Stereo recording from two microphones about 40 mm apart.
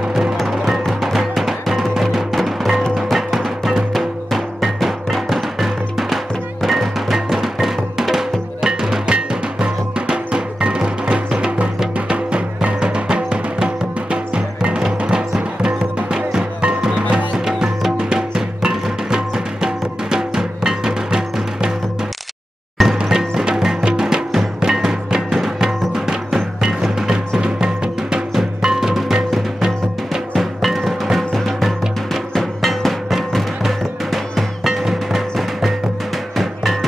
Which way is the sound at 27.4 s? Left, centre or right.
Centre.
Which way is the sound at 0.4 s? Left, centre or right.
Centre.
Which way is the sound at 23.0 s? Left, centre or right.
Centre.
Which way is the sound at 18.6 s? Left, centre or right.
Centre.